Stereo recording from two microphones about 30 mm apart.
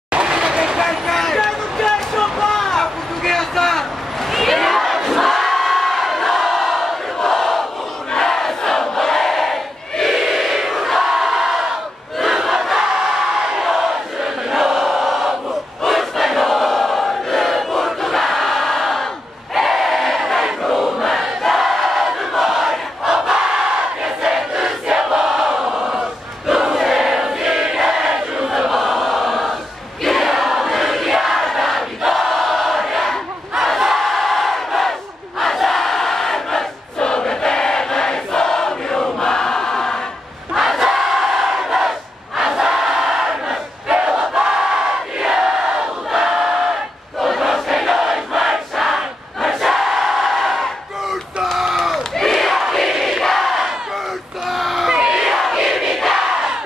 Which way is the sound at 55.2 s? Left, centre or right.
Centre.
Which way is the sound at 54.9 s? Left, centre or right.
Right.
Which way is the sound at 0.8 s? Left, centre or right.
Centre.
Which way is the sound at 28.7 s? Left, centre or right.
Centre.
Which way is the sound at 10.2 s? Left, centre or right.
Centre.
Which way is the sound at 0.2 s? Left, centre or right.
Right.